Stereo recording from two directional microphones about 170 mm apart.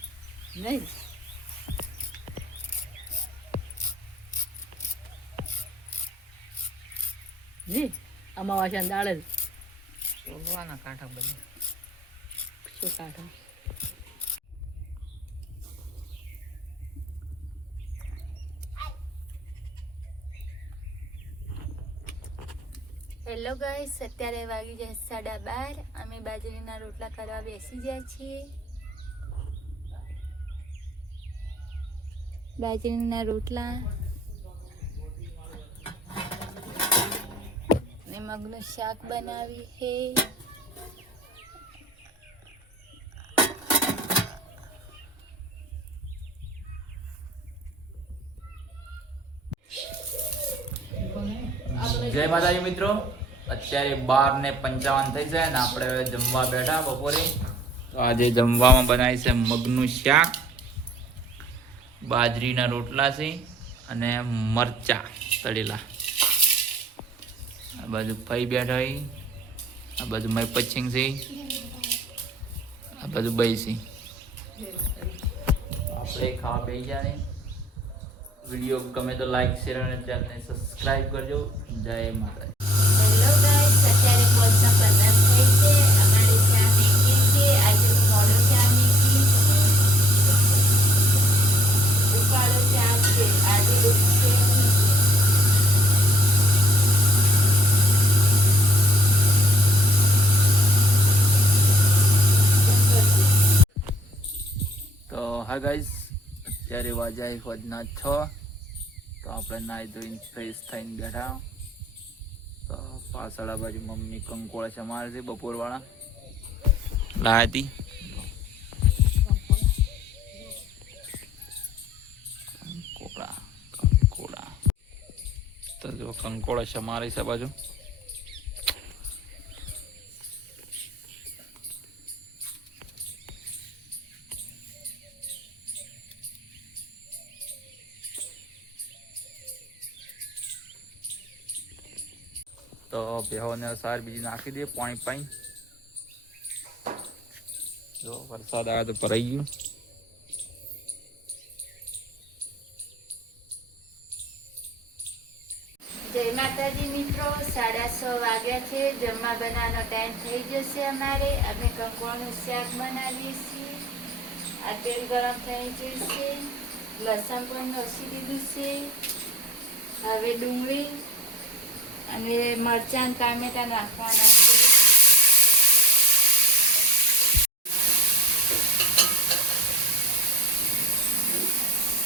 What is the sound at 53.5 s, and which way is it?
Speech, centre (ahead or behind).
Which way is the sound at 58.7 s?
Centre (ahead or behind).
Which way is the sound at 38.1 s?
20° right (ahead or behind).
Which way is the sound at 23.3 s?
Centre (ahead or behind).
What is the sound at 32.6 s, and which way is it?
Child singing, 20° right (ahead or behind).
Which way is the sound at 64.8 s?
10° left (ahead or behind).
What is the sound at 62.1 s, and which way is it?
Speech, 5° right (ahead or behind).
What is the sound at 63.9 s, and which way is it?
Speech, 10° left (ahead or behind).